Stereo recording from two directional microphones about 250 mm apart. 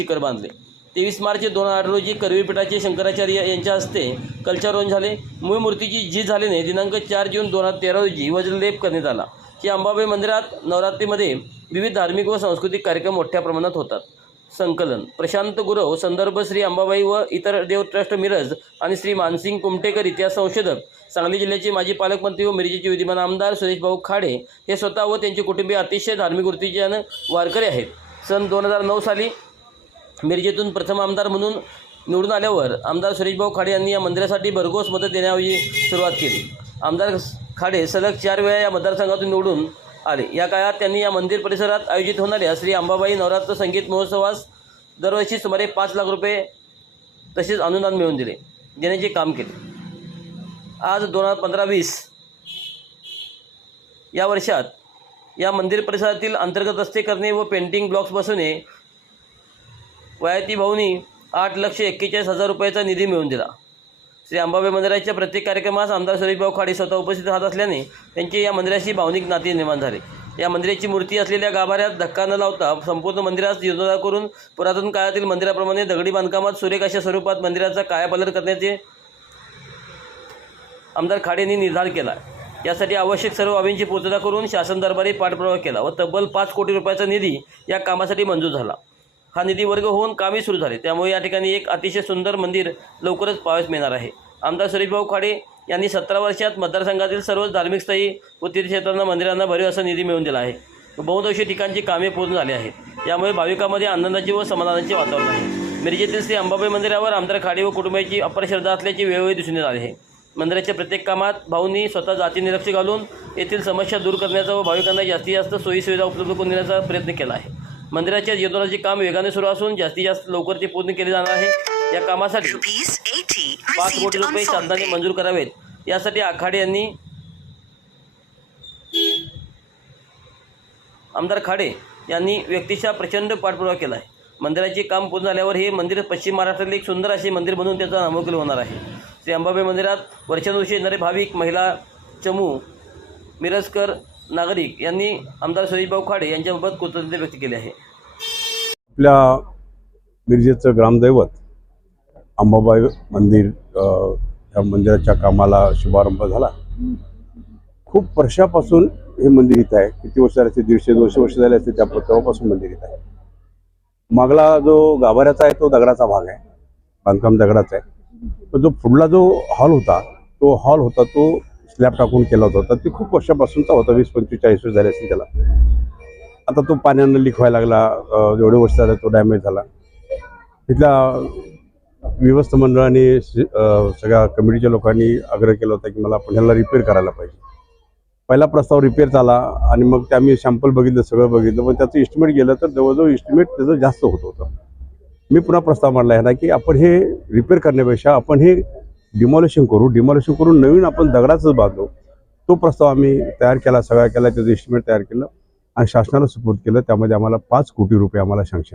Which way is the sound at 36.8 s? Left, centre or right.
Centre.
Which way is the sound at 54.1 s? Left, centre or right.
Centre.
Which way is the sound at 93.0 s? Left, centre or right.
Centre.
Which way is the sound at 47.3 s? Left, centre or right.
Centre.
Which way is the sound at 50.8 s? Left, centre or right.
Centre.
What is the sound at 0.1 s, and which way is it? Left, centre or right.
Speech, centre.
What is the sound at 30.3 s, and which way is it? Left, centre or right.
A man's voice, centre.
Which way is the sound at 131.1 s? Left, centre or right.
Centre.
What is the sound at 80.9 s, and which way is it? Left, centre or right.
A man's voice, centre.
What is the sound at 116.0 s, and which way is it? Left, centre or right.
A man's voice, centre.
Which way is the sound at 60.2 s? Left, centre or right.
Centre.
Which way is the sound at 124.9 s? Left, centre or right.
Centre.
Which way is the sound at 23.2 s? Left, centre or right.
Centre.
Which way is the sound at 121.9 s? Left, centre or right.
Centre.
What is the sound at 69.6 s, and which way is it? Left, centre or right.
A man's voice, centre.